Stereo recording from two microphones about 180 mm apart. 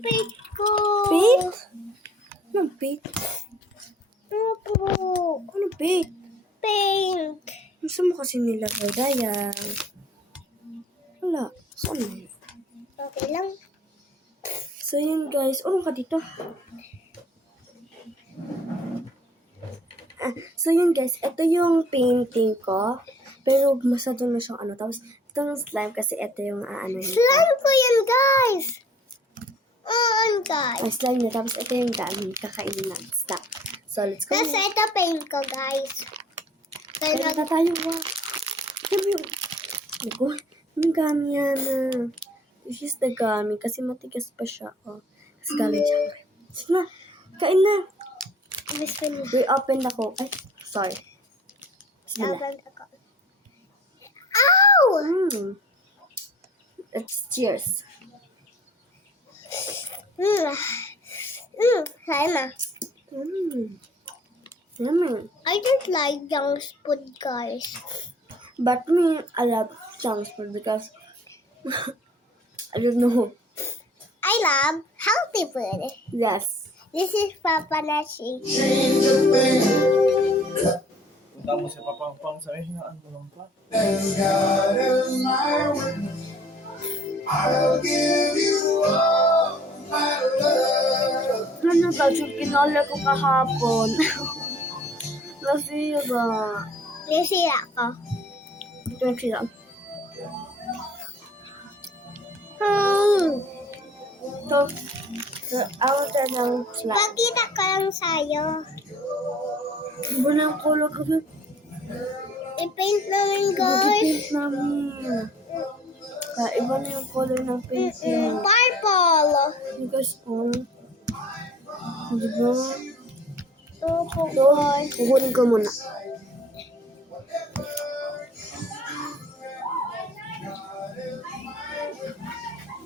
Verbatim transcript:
Pico. Pig? Anong pig? Ano po? Ano pig? Pink. Gusto mo kasi nilagay, Dayan? Wala. Saan mo? Okay lang. So yun guys. Ano ka dito? Ah, so yun guys. Ito yung painting ko. Pero masyado na siyang ano. Tapos itong slime kasi ito yung uh, ano. Slime ko yan guys. On guys. Ang slime niya. Tapos ito yung dami. Kakainin na. Stop. So let's go. Tapos ito paint ko guys. Kaya na tayo ba? Sabi yung... Naku. Yung gami yan ah. This is the gami. Kasi matigas pa siya. Oh. Tapos galing siya. Sige na. Kain na. Re-open ako. Ay. Sorry. Open ako. Ow! Mm. Let's cheers. Mm. Mm. Sana. Mm. Yummy. I don't like junk food, guys. But me, I love junk food because I don't know. I love healthy food. Yes. This is Papa Nashi. Punta mo si Papa Pang sa hinaan mo lang pa. Thank God is my witness. I'll give you all my love. Ano ba? Yung kinala ko kahapon. Nasira. Nasira ka? Ito nasira. Hmm. So, so out ng slime. Pagkita ka lang sa'yo. Iba na ang color kasi. I-paint namin, guys. I-paint namin. Kaya iba na yung color ng paint niya. Purple. Because, oh. Diba? Opo, guys. Puhunin ko muna.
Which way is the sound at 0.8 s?
25° left (ahead or behind).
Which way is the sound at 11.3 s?
15° right (ahead or behind).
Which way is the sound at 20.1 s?
20° right (ahead or behind).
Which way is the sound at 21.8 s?
35° right (ahead or behind).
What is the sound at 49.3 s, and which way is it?
A child's voice, 25° right (ahead or behind).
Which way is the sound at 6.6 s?
40° left (ahead or behind).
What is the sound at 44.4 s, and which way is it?
A woman's voice, 15° right (ahead or behind).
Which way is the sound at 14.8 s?
20° right (ahead or behind).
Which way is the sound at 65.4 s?
25° left (ahead or behind).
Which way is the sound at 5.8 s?
10° right (ahead or behind).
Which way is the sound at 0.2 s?
45° left (ahead or behind).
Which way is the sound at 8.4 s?
15° right (ahead or behind).